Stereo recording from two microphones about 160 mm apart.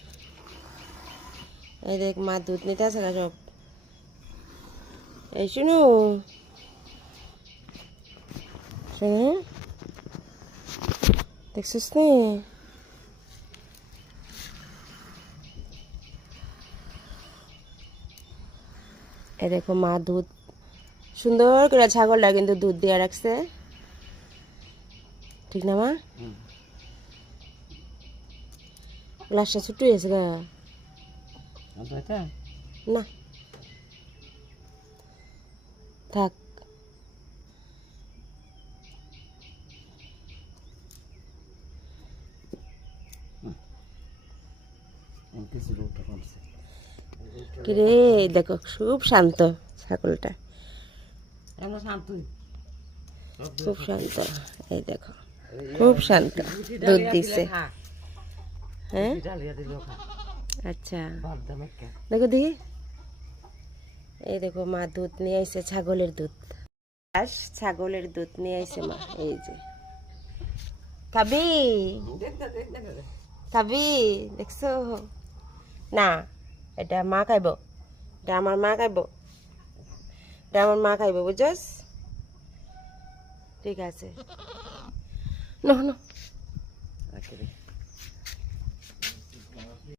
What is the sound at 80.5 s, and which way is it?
A woman's voice, 15° right (ahead or behind).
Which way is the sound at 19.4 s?
20° right (ahead or behind).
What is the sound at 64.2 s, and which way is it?
Speech, 30° right (ahead or behind).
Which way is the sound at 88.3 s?
80° left.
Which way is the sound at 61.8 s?
20° right (ahead or behind).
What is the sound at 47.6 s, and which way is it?
Speech, 30° right (ahead or behind).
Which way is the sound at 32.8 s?
25° right (ahead or behind).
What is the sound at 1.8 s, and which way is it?
Speech, 30° right (ahead or behind).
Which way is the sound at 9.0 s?
25° right (ahead or behind).